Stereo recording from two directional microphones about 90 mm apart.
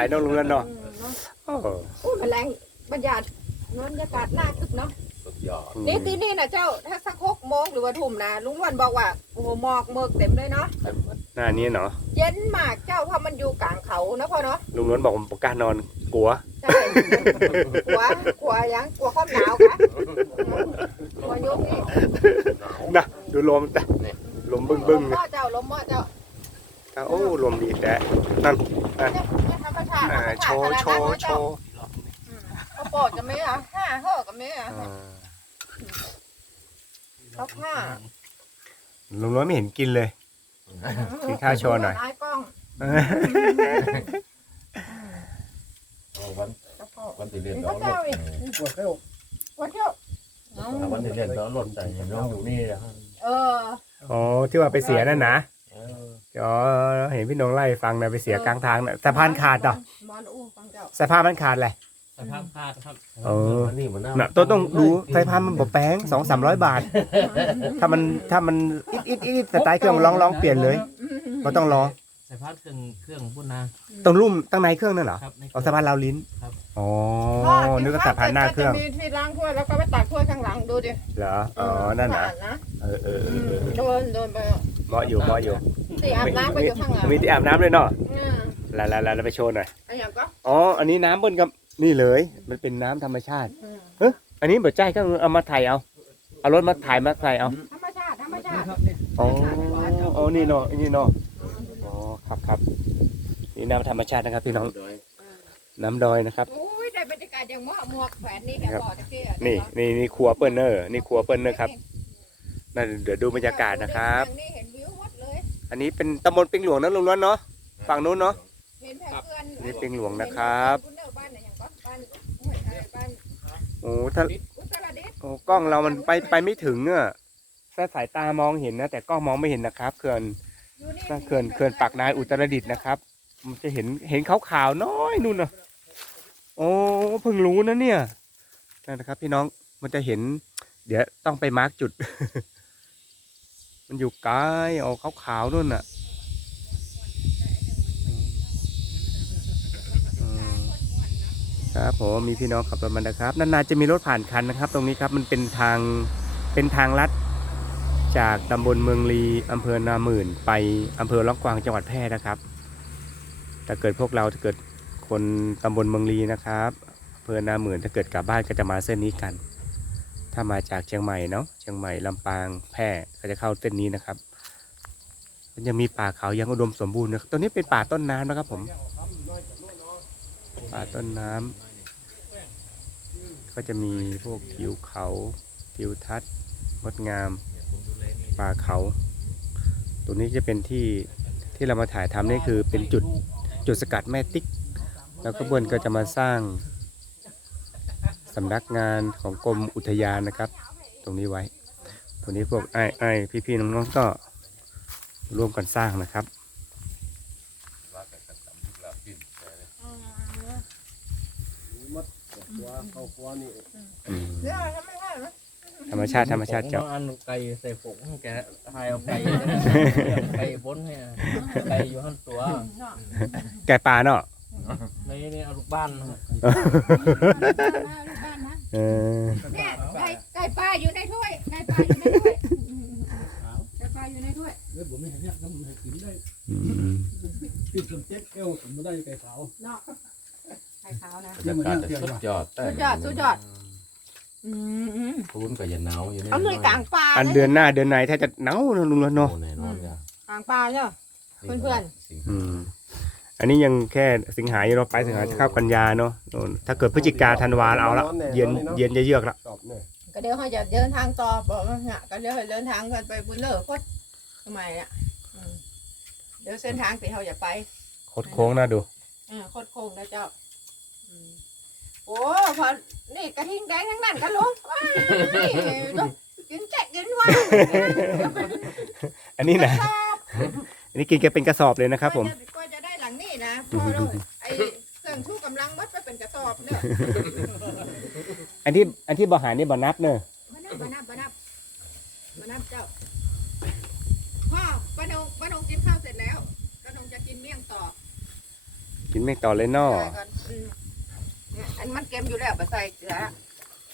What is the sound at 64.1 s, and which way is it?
Speech, 15° right (ahead or behind).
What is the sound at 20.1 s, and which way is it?
Speech, 10° right (ahead or behind).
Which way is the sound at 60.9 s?
25° right (ahead or behind).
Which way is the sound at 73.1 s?
20° right (ahead or behind).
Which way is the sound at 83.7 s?
15° left (ahead or behind).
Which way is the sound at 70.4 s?
35° right (ahead or behind).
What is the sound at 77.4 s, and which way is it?
Speech, 35° right (ahead or behind).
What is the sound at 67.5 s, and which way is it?
Speech, 25° left (ahead or behind).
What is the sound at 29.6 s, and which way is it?
Speech, 45° right (ahead or behind).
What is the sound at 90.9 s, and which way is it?
Speech, 85° right.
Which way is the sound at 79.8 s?
10° right (ahead or behind).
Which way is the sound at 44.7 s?
5° right (ahead or behind).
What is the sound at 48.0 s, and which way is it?
Speech, 5° left (ahead or behind).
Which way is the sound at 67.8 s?
25° right (ahead or behind).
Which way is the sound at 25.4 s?
40° right (ahead or behind).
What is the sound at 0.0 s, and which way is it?
Speech, centre (ahead or behind).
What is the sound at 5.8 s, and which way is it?
Speech, 55° right (ahead or behind).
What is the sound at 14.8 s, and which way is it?
Speech, 10° right (ahead or behind).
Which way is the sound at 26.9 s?
5° right (ahead or behind).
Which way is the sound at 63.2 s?
30° right (ahead or behind).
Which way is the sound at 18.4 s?
35° right (ahead or behind).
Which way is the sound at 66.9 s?
10° left (ahead or behind).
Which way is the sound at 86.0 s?
15° left (ahead or behind).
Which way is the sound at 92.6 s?
65° right (ahead or behind).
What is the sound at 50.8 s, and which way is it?
Speech, 30° left (ahead or behind).